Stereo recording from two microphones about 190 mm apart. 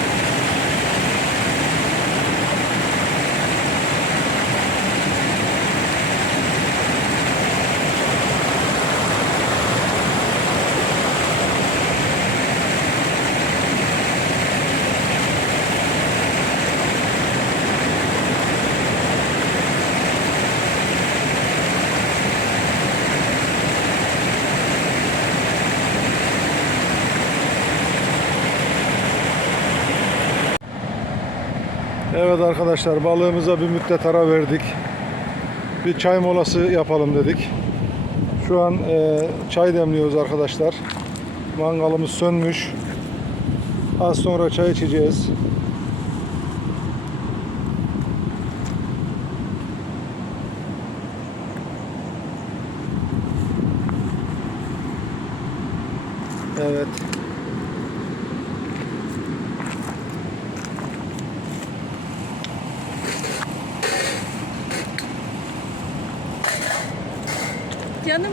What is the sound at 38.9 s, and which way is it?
Speech, centre (ahead or behind).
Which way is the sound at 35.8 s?
Centre (ahead or behind).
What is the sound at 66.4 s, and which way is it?
Vehicle, 30° left (ahead or behind).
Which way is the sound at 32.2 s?
5° right (ahead or behind).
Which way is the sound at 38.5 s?
10° left (ahead or behind).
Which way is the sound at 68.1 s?
60° left (ahead or behind).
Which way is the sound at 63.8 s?
55° left (ahead or behind).